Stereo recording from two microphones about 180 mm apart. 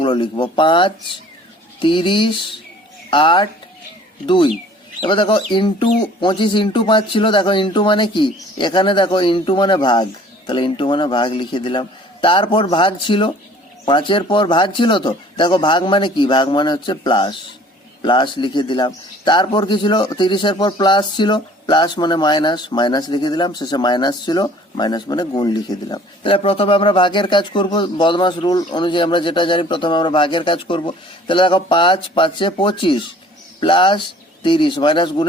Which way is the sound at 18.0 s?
25° left (ahead or behind).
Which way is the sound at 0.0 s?
25° left (ahead or behind).